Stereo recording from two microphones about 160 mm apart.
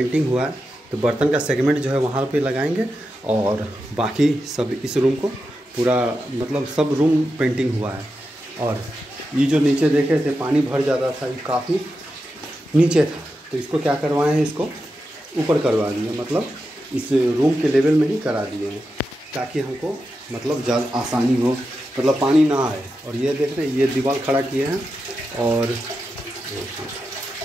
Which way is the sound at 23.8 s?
10° right (ahead or behind).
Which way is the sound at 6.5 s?
5° right (ahead or behind).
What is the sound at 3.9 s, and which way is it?
Speech, 5° right (ahead or behind).